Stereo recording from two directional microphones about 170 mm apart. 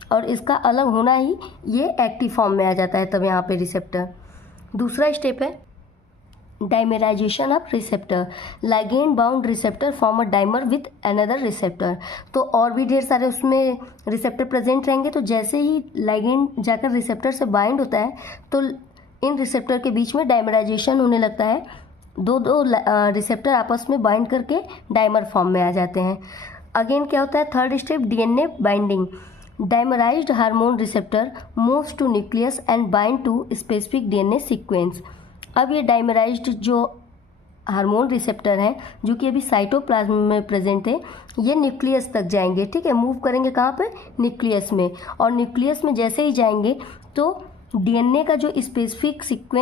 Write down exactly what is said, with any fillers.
और इसका अलग होना ही ये एक्टिव फॉर्म में आ जाता है, तब यहाँ पे रिसेप्टर। दूसरा स्टेप है dimerisation of receptor. Ligand bound receptor form a dimer with another receptor. तो और भी ढेर सारे उसमें रिसेप्टर प्रेजेंट रहेंगे। तो जैसे ही लाइगेंड जाकर रिसेप्टर से बाइंड होता है तो इन रिसेप्टर के बीच में डाइमराइजेशन होने लगता है। दो दो रिसेप्टर आपस में बाइंड करके डाइमर फॉर्म में आ जाते हैं। अगेन क्या होता है, third step DNA binding. Dimerised hormone receptor moves to nucleus and bind to specific DNA sequence. अब ये डाइमराइज्ड जो हार्मोन रिसेप्टर हैं जो कि अभी साइटोप्लाज्म में प्रेजेंट है, ये न्यूक्लियस तक जाएंगे। ठीक है, मूव करेंगे कहाँ पे, न्यूक्लियस में। और न्यूक्लियस में जैसे ही जाएंगे तो डीएनए का जो स्पेसिफिक सीक्वेंस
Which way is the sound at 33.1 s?
30° left (ahead or behind).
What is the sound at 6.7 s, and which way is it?
A woman's voice, 35° left (ahead or behind).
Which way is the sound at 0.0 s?
25° left (ahead or behind).